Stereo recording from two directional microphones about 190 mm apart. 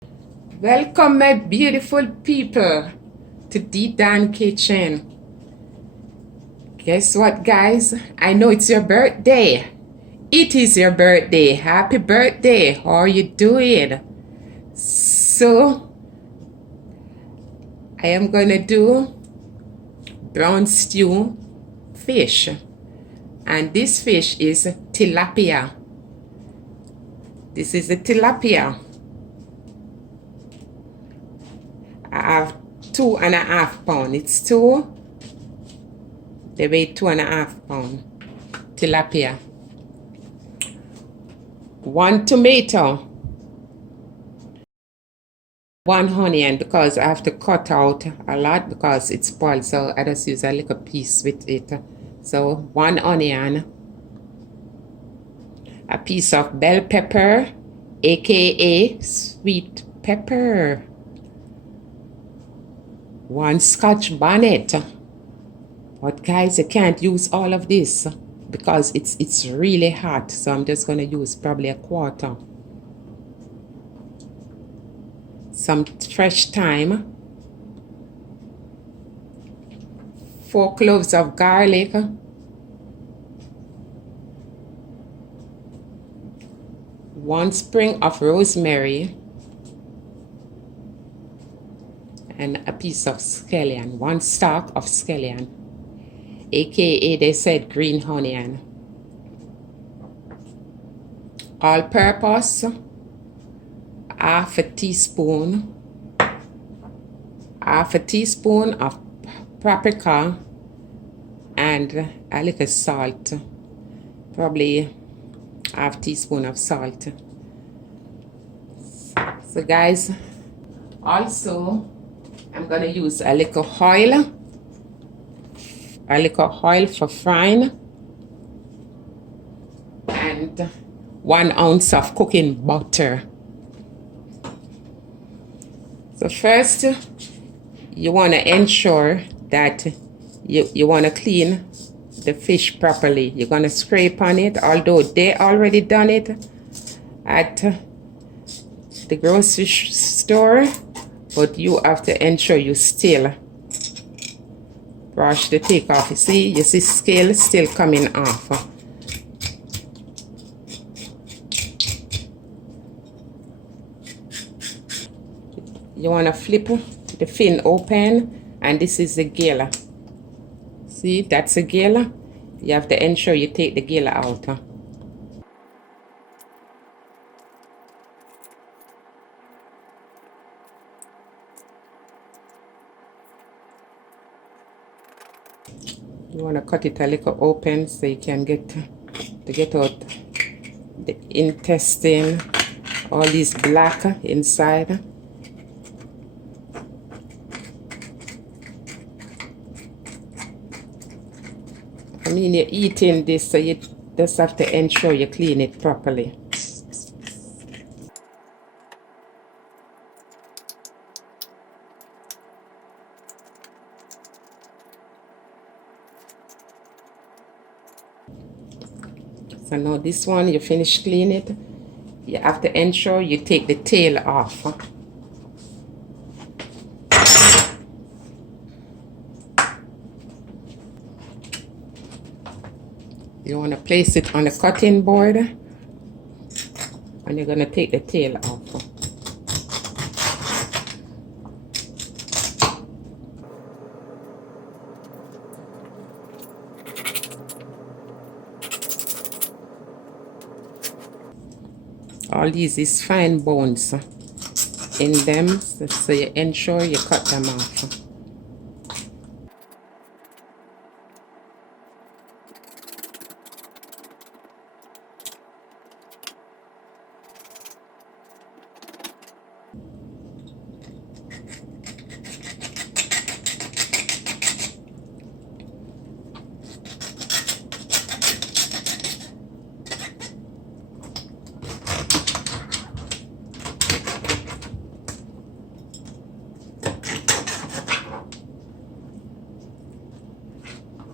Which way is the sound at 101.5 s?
45° right (ahead or behind).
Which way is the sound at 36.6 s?
55° right (ahead or behind).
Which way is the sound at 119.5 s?
55° right (ahead or behind).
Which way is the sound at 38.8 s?
45° right (ahead or behind).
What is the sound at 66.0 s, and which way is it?
A woman's voice, 40° right (ahead or behind).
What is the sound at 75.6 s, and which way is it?
A woman's voice, 40° right (ahead or behind).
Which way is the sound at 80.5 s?
55° right (ahead or behind).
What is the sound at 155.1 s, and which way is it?
Speech, 55° right (ahead or behind).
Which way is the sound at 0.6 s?
55° right (ahead or behind).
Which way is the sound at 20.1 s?
55° right (ahead or behind).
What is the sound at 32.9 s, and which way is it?
A woman's voice, 55° right (ahead or behind).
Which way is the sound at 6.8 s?
55° right (ahead or behind).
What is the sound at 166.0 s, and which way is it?
Speech, 55° right (ahead or behind).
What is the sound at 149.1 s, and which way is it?
Speech, 55° right (ahead or behind).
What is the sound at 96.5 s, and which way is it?
A woman's voice, 40° right (ahead or behind).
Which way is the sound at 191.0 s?
55° right (ahead or behind).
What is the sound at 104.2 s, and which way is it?
A woman's voice, 45° right (ahead or behind).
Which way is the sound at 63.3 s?
40° right (ahead or behind).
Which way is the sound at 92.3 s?
45° right (ahead or behind).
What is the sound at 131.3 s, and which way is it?
Speech, 35° right (ahead or behind).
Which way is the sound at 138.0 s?
50° right (ahead or behind).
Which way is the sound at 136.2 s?
40° right (ahead or behind).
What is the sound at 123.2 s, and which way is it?
Speech, 50° right (ahead or behind).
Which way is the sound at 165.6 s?
50° right (ahead or behind).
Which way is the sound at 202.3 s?
55° right (ahead or behind).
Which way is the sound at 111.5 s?
40° right (ahead or behind).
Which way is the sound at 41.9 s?
35° right (ahead or behind).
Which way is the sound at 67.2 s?
35° right (ahead or behind).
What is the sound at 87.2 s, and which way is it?
A woman's voice, 35° right (ahead or behind).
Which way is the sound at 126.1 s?
40° right (ahead or behind).